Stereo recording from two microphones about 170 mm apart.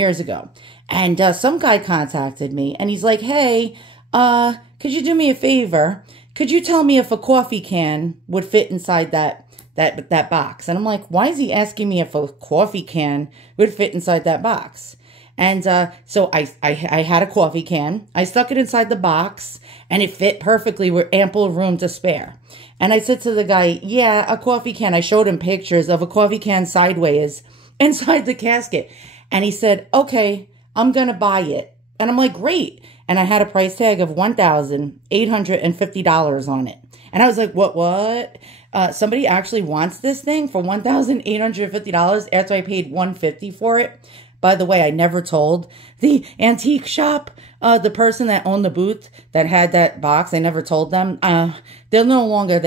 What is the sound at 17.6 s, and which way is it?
Speech, 30° right (ahead or behind).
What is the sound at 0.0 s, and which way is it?
Speech, 30° right (ahead or behind).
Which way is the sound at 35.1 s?
35° right (ahead or behind).